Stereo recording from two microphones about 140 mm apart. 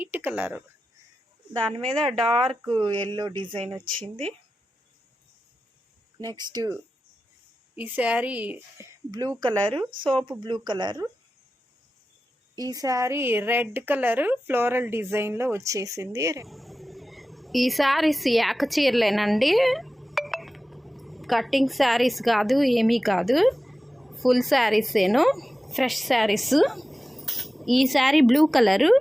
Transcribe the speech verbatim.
White colour, దాని మీద dark yellow design వచ్చింది. నెక్స్ట్ ఈ sari blue colour, soap blue colour. ఈ శారీ రెడ్ కలరు ఫ్లోరల్ డిజైన్లో వచ్చేసింది. ఈ శారీస్ యాక చీరలేనండి, కటింగ్ శారీస్ కాదు, ఏమీ కాదు, ఫుల్ శారీసేను, ఫ్రెష్ శారీస్. ఈ శారీ బ్లూ కలరు,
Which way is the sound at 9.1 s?
30° right (ahead or behind).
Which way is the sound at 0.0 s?
10° right (ahead or behind).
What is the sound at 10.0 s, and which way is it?
Speech, 35° right (ahead or behind).